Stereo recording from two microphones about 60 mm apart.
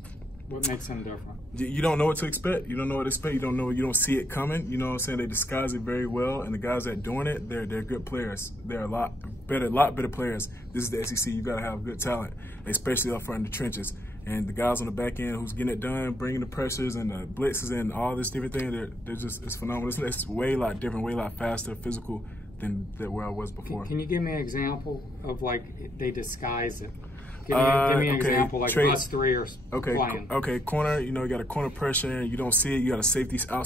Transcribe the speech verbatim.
What makes him different? You don't know what to expect. You don't know what to expect. You don't know. You don't see it coming. You know what I'm saying? They disguise it very well, and the guys that are doing it, they're they're good players. They're a lot better, a lot better players. This is the S E C. You got to have good talent, especially up front in the trenches. And the guys on the back end who's getting it done, bringing the pressures and the blitzes and all this different thing, they're they're just it's phenomenal. It's, it's way a lot different, way a lot faster, physical than, than where I was before. Can, can you give me an example of like they disguise it? Give me, uh, give me an okay. example, like Trade, us three or okay, playing. Okay, corner, you know, you got a corner pressure, you don't see it, you got a safety outside.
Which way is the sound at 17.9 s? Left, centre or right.
Left.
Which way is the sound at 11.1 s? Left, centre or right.
Left.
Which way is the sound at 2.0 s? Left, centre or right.
Left.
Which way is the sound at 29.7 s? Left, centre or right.
Left.